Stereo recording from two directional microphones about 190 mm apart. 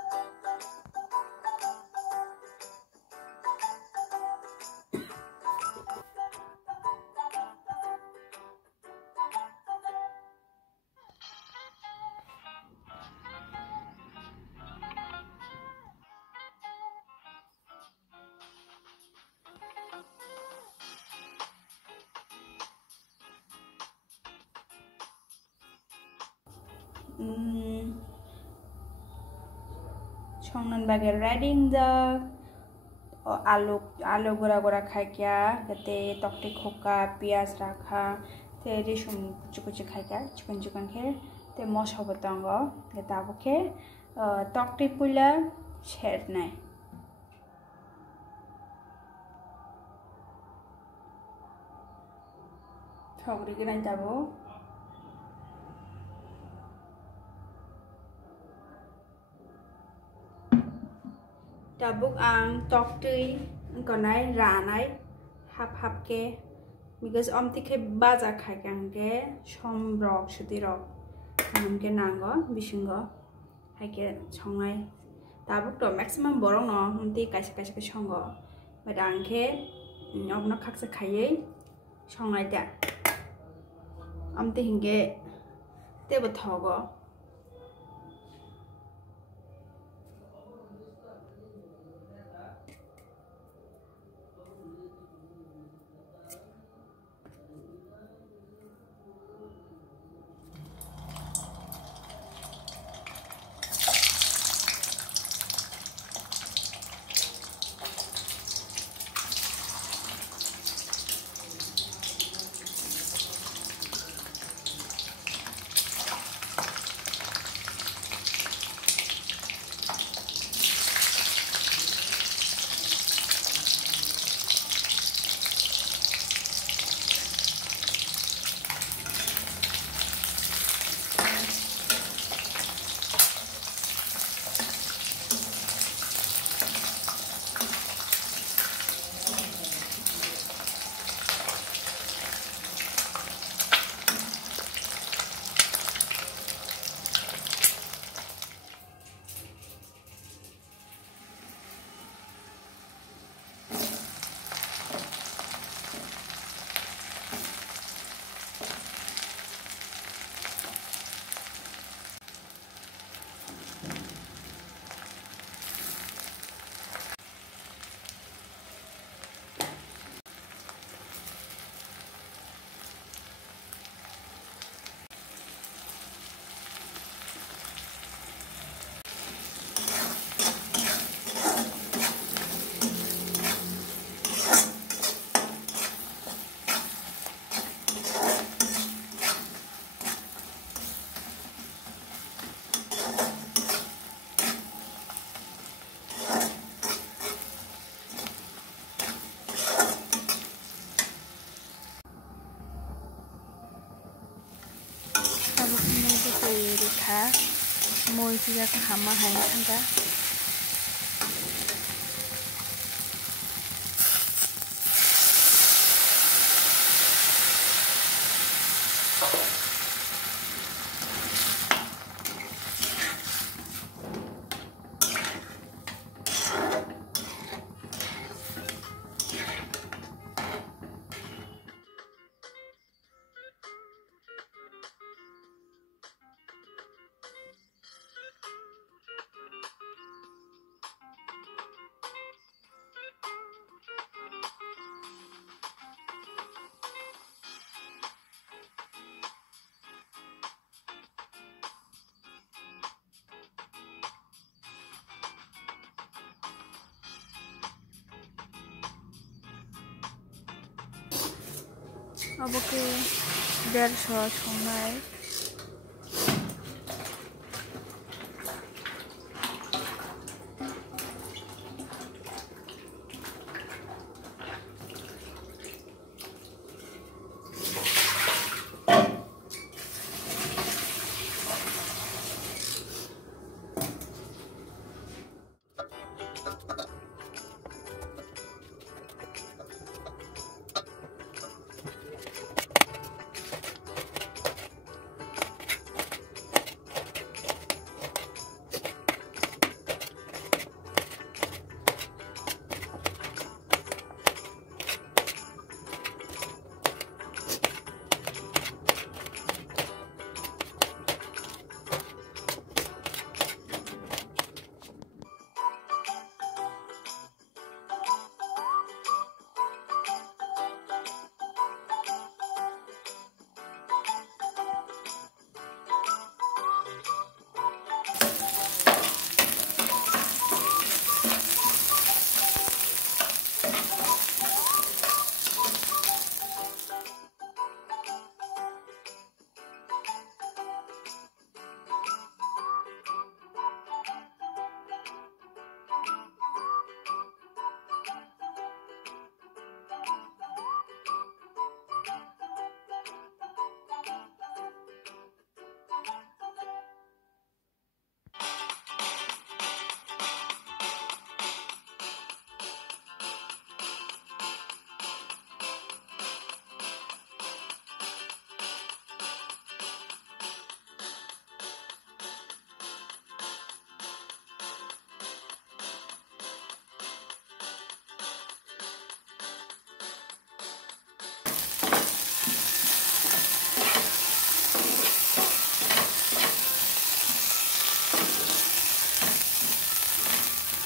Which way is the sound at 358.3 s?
40° left (ahead or behind).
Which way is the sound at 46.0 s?
5° left (ahead or behind).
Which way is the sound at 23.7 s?
40° left (ahead or behind).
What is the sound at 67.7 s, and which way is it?
A woman's voice, 35° left (ahead or behind).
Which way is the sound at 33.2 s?
Centre (ahead or behind).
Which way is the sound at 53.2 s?
20° left (ahead or behind).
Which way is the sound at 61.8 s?
30° left (ahead or behind).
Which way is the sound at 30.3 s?
5° left (ahead or behind).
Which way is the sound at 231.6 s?
25° left (ahead or behind).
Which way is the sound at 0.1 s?
40° left (ahead or behind).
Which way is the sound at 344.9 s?
35° left (ahead or behind).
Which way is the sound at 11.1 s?
40° left (ahead or behind).